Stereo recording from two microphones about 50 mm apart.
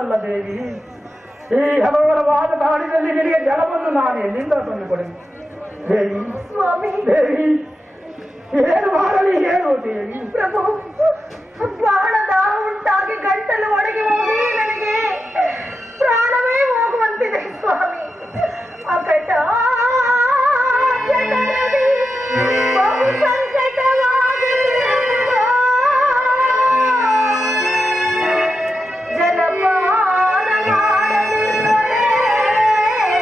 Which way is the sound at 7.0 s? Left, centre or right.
Centre.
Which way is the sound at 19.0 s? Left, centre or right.
Centre.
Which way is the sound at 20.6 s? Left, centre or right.
Centre.